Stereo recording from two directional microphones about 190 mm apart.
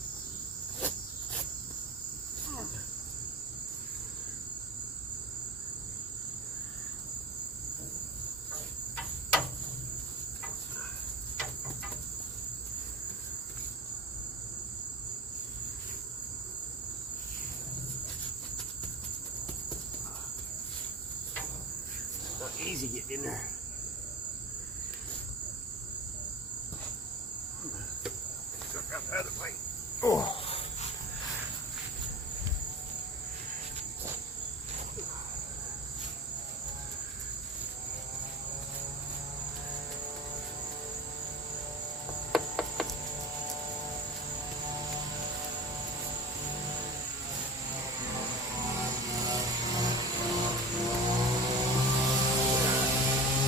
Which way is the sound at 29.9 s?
20° left (ahead or behind).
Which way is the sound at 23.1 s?
Centre (ahead or behind).